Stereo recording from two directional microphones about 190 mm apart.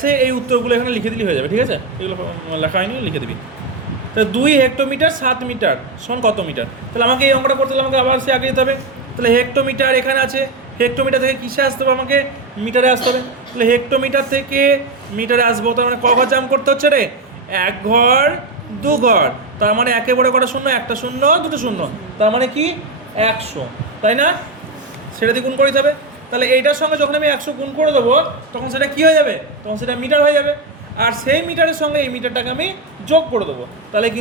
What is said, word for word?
এই উত্তরগুলো এখানে লিখে দিলে হয়ে যাবে, ঠিক আছে? এগুলো লেখা হয়নি, লিখে দিবি। তো দুই হেক্টোমিটার সাত মিটার সমান কত মিটার? তাহলে আমাকে এই অঙ্কটা করতে হলে আমাকে আবার সে আগে যেতে হবে। তাহলে হেক্টোমিটার এখানে আছে, হেক্টোমিটার থেকে কিসে আসতে হবে? আমাকে মিটারে আসতে হবে। তাহলে হেক্টোমিটার থেকে মিটারে আসবো, তার মানে ক ঘর জাম করতে হচ্ছে রে? এক ঘর দু ঘর, তার মানে একেবারে কটা শূন্য? একটা শূন্য দুটো শূন্য, তার মানে কি একশো, তাই না? সেটা দিয়ে গুণ করে দিতে হবে। তাহলে এইটার সঙ্গে যখন আমি একশো গুণ করে দেবো তখন সেটা কী হয়ে যাবে? তখন সেটা মিটার হয়ে যাবে। আর সেই মিটারের সঙ্গে এই মিটারটাকে আমি যোগ করে দেবো, তাহলে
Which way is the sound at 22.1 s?
35° right (ahead or behind).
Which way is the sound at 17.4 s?
50° right (ahead or behind).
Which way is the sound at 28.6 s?
50° right (ahead or behind).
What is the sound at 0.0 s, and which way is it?
A man's voice, 50° right (ahead or behind).